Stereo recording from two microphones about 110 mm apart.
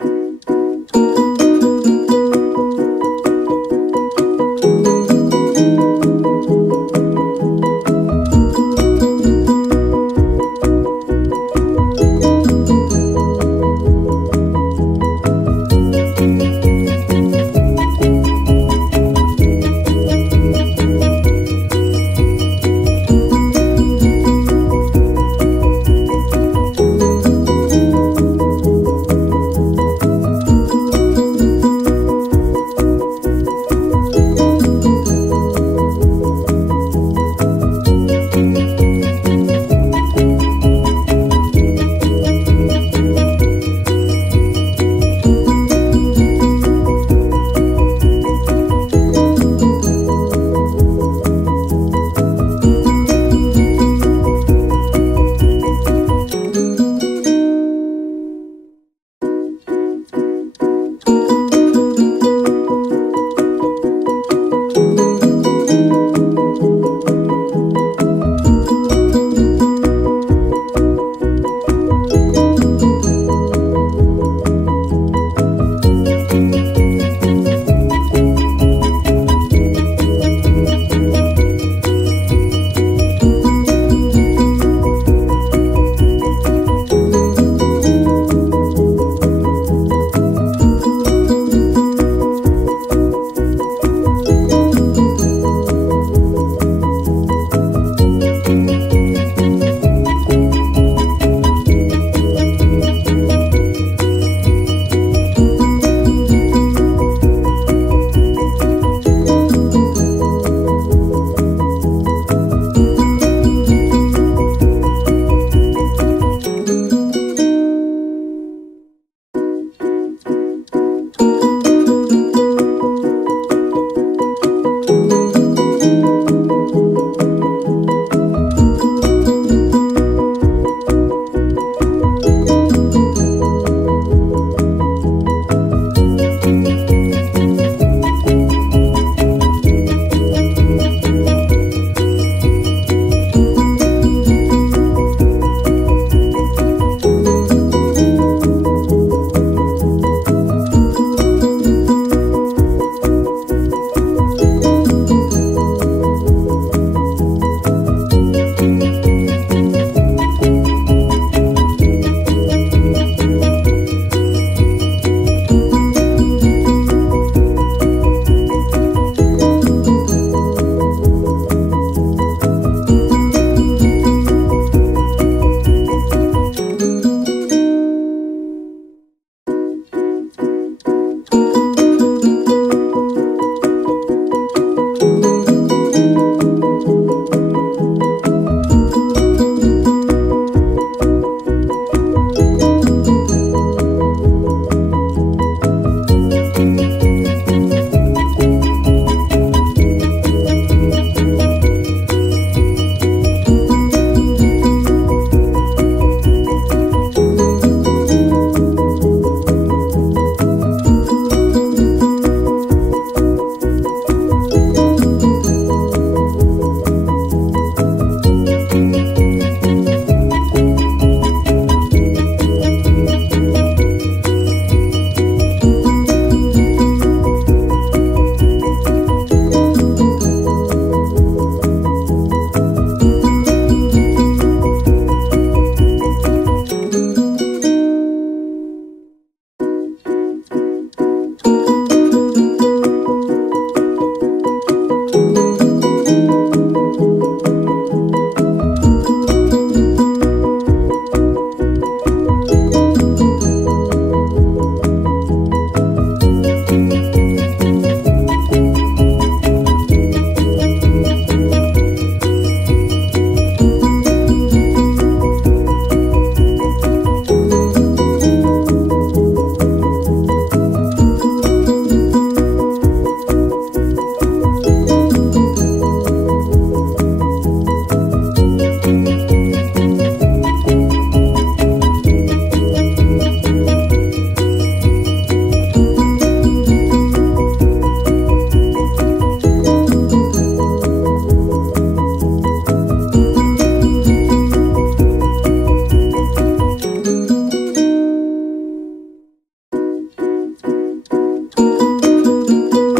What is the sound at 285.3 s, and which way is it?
Music, 5° left (ahead or behind).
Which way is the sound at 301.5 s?
10° left (ahead or behind).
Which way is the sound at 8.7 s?
Centre (ahead or behind).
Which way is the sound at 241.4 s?
5° left (ahead or behind).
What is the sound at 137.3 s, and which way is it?
Music, 5° right (ahead or behind).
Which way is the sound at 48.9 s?
Centre (ahead or behind).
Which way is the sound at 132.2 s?
Centre (ahead or behind).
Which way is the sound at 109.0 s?
5° left (ahead or behind).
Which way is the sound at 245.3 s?
5° left (ahead or behind).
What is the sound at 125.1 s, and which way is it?
Music, 5° left (ahead or behind).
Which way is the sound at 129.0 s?
Centre (ahead or behind).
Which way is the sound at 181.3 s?
5° left (ahead or behind).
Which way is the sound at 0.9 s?
5° left (ahead or behind).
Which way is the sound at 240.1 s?
15° right (ahead or behind).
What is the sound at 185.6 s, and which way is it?
Music, 5° left (ahead or behind).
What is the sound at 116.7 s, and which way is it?
Music, centre (ahead or behind).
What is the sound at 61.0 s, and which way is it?
Music, 5° left (ahead or behind).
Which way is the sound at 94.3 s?
Centre (ahead or behind).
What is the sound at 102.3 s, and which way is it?
Music, centre (ahead or behind).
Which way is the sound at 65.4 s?
Centre (ahead or behind).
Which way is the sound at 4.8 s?
5° left (ahead or behind).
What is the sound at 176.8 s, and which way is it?
Music, 5° left (ahead or behind).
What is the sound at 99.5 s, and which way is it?
Music, 5° right (ahead or behind).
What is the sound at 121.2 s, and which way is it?
Music, 10° left (ahead or behind).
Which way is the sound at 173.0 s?
5° left (ahead or behind).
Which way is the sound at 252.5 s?
Centre (ahead or behind).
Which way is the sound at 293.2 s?
Centre (ahead or behind).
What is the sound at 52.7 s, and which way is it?
Music, centre (ahead or behind).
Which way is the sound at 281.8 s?
Centre (ahead or behind).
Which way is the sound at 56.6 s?
5° left (ahead or behind).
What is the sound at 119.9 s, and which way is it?
Music, 15° right (ahead or behind).